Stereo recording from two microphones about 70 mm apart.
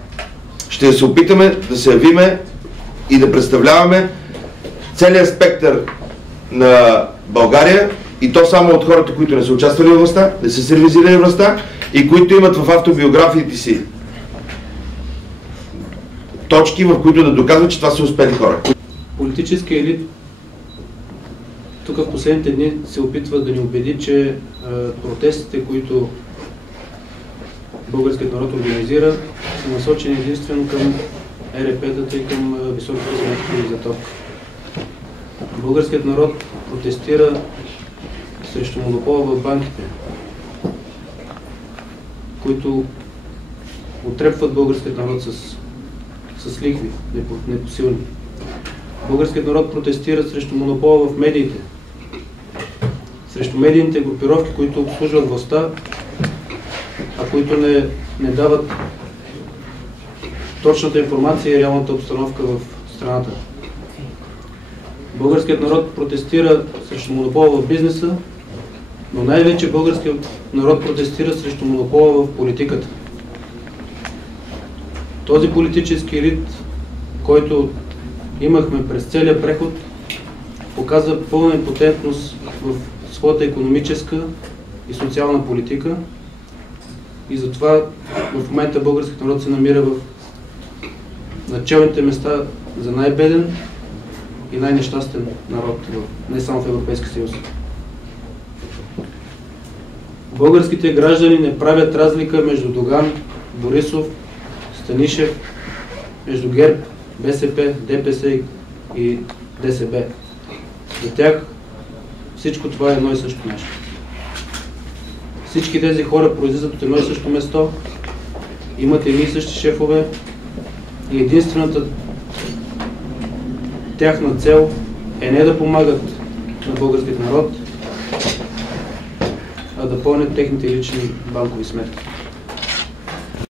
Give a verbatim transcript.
Ще се опитаме да се явиме и да представляваме целият спектър на България, и то само от хората, които не са участвали в властта, не са сервизирали властта и които имат в автобиографиите си точки, в които да доказват, че това са успели хора. Политическият елит тук в последните дни се опитва да ни убеди, че е, протестите, които българският народ организира, са насочени единствено към Е Р П-тата и към е, високите сметки за ток. Българският народ протестира срещу монопола в банките, които отрепват българският народ с, с лихви непосилни. Българският народ протестира срещу монопола в медиите, срещу медийните групировки, които обслужват властта, а които не, не дават точната информация и реалната обстановка в страната. Българският народ протестира срещу монопола в бизнеса, но най-вече българският народ протестира срещу монопола в политиката. Този политически елит, който имахме през целия преход, показва пълна импотентност в своята икономическа и социална политика и затова в момента българският народ се намира в началните места за най-беден и най-нещастен народ, не само в Европейския съюз. Българските граждани не правят разлика между Доган, Борисов, Станишев, между ГЕРБ, Б С П, Д П С и Д С Б. За тях всичко това е едно и също нещо. Всички тези хора произлизат от едно и също место, имат едни и същи шефове и единствената тяхна цел е не да помагат на българският народ, а да пълнят техните лични банкови сметки.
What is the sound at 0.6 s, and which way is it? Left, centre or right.
A man's voice, centre.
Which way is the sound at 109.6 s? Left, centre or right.
Centre.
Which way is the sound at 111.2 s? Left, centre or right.
Centre.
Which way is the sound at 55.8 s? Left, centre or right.
Right.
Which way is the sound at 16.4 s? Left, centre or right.
Centre.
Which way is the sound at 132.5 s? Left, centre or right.
Left.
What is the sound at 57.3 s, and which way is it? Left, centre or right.
A man's voice, centre.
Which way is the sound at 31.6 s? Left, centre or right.
Centre.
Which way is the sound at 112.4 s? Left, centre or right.
Centre.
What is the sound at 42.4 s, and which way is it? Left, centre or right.
Speech, right.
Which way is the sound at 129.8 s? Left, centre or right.
Centre.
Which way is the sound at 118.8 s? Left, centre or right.
Centre.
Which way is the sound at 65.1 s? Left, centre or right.
Centre.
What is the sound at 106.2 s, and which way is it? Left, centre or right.
A man's voice, centre.